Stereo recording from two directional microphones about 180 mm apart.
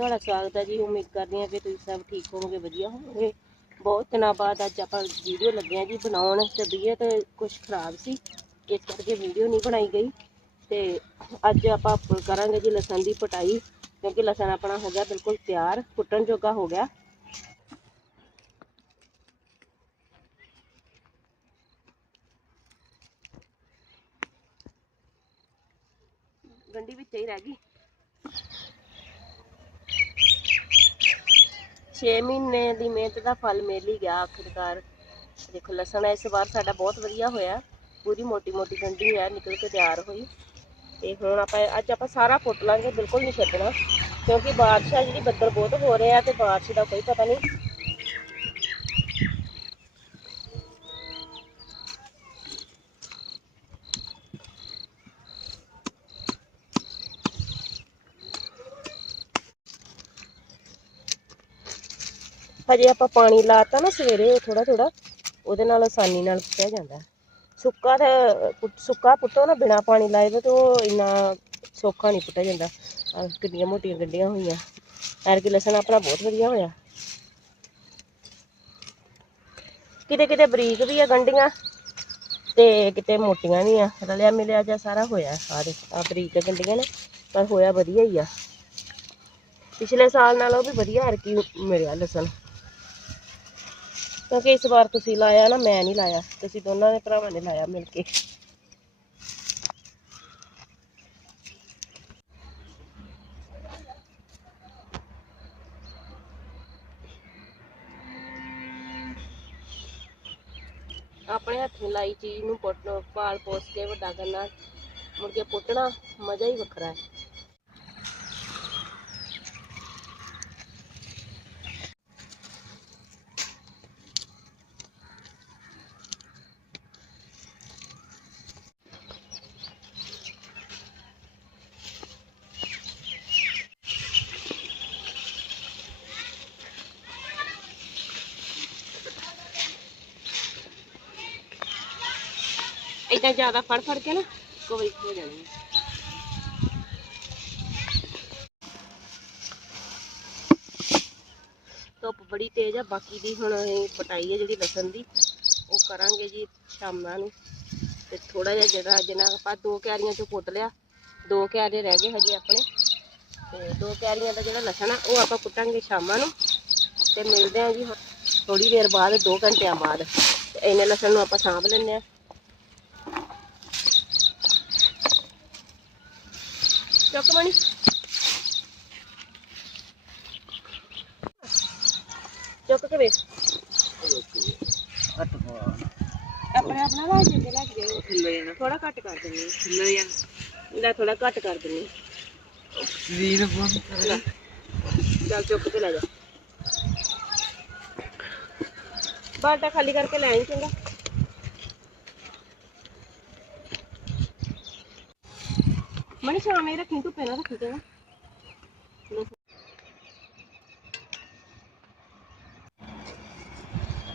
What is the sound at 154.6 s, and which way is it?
Speech, 5° right (ahead or behind).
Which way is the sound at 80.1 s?
15° left (ahead or behind).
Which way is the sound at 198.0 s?
5° right (ahead or behind).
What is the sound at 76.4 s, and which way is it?
Speech, 20° left (ahead or behind).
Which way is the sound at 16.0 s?
15° right (ahead or behind).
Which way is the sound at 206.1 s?
5° right (ahead or behind).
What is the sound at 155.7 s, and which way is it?
Cricket, 5° right (ahead or behind).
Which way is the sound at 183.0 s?
10° right (ahead or behind).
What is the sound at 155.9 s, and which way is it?
Speech, 25° right (ahead or behind).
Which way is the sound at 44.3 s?
20° left (ahead or behind).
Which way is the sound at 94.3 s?
30° left (ahead or behind).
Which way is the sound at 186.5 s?
10° right (ahead or behind).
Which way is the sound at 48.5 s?
90° right.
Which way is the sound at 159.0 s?
25° right (ahead or behind).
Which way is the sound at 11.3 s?
5° left (ahead or behind).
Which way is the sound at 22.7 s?
15° right (ahead or behind).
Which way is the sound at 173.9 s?
45° left (ahead or behind).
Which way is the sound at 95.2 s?
30° left (ahead or behind).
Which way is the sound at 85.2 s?
20° left (ahead or behind).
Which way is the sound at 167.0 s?
15° right (ahead or behind).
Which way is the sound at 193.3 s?
10° right (ahead or behind).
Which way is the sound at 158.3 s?
10° right (ahead or behind).